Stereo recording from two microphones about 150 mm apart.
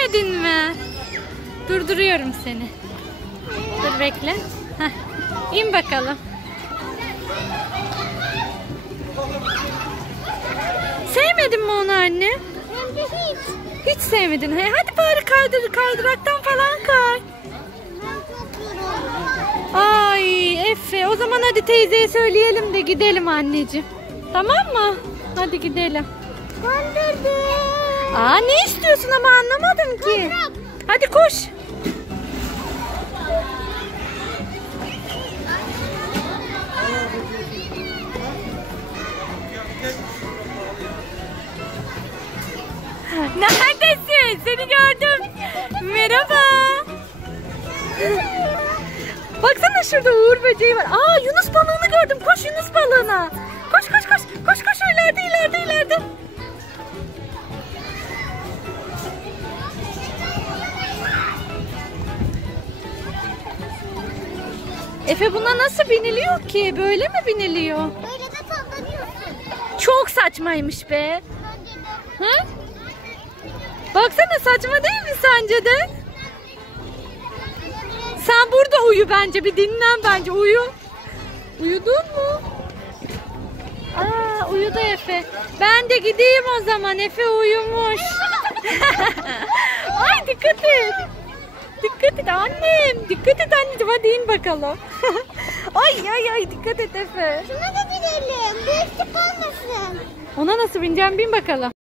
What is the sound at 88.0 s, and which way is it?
Speech, centre (ahead or behind).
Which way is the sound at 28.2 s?
30° left (ahead or behind).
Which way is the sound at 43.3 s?
Centre (ahead or behind).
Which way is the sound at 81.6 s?
25° right (ahead or behind).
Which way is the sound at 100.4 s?
10° left (ahead or behind).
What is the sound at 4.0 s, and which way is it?
Speech, 5° right (ahead or behind).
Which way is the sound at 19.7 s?
5° left (ahead or behind).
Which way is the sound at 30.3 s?
Centre (ahead or behind).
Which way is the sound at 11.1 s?
Centre (ahead or behind).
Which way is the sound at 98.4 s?
45° left (ahead or behind).